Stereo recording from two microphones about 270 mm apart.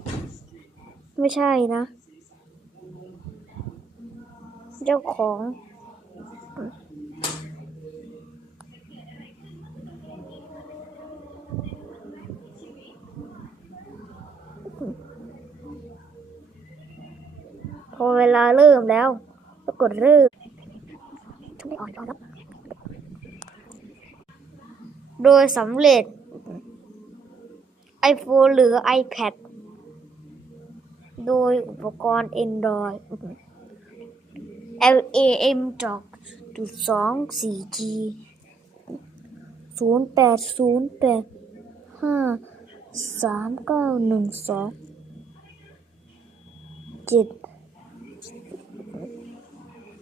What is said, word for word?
ไม่ใช่นะเจ้าของพอเวลาเริ่มแล้วก็กดเริ่มช่วยไม่อ่อนครับโดยสำเร็จ iPhone หรือ iPad โดยอุปกรณ์ Android แอล เอ เอ็ม จุด สอง สี่ จี ศูนย์ แปด ศูนย์ แปด ห้า สาม เก้า หนึ่ง สอง เจ็ด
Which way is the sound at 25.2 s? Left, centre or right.
Centre.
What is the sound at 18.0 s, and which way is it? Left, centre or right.
A woman's voice, centre.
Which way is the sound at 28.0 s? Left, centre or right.
Centre.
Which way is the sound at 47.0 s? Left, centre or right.
Centre.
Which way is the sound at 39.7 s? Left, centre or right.
Centre.